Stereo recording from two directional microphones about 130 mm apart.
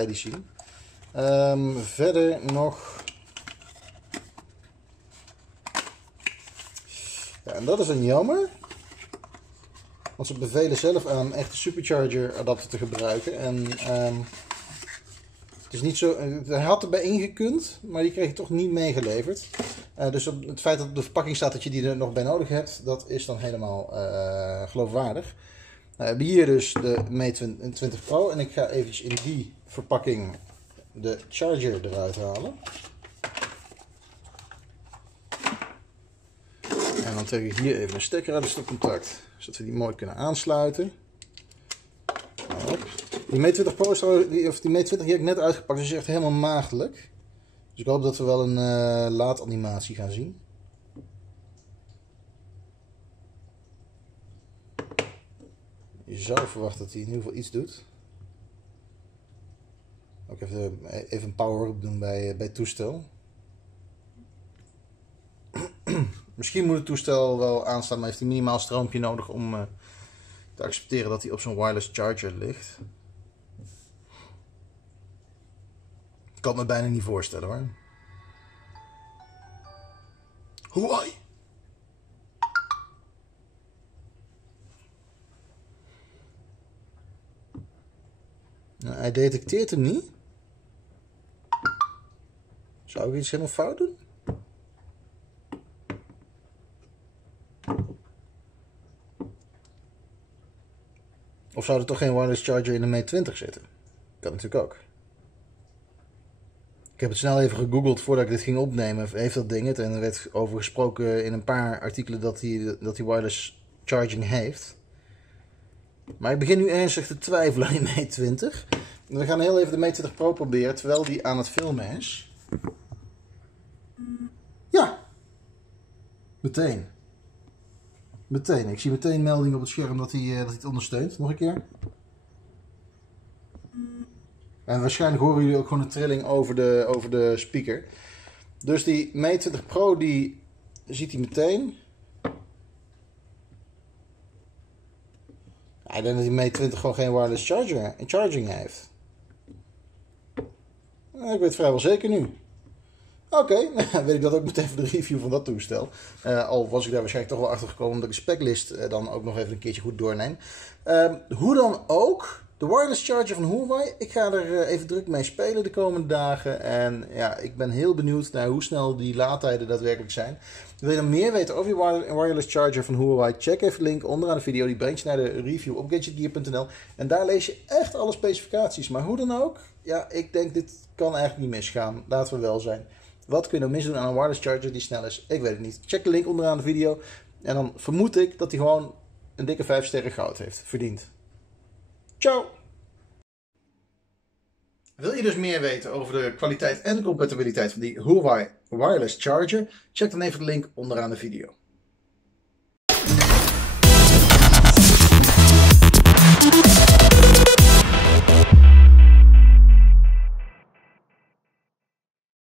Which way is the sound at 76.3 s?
35° left (ahead or behind).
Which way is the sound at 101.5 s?
15° right (ahead or behind).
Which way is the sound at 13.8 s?
20° right (ahead or behind).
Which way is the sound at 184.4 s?
25° right (ahead or behind).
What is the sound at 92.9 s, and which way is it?
Speech, 20° right (ahead or behind).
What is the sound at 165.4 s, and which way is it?
Speech, 20° right (ahead or behind).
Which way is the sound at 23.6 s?
45° right (ahead or behind).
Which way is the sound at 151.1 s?
20° right (ahead or behind).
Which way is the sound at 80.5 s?
35° left (ahead or behind).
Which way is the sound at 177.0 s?
15° left (ahead or behind).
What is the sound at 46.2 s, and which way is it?
Speech, 25° right (ahead or behind).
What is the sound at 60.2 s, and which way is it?
Speech, 30° right (ahead or behind).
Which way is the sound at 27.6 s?
40° right (ahead or behind).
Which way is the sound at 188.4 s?
15° right (ahead or behind).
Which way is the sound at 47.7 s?
35° right (ahead or behind).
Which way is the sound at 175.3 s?
25° right (ahead or behind).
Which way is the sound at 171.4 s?
Centre (ahead or behind).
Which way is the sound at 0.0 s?
5° right (ahead or behind).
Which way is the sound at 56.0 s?
35° right (ahead or behind).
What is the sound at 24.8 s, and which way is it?
Speech, 5° right (ahead or behind).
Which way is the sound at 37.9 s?
10° right (ahead or behind).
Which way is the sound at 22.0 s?
30° right (ahead or behind).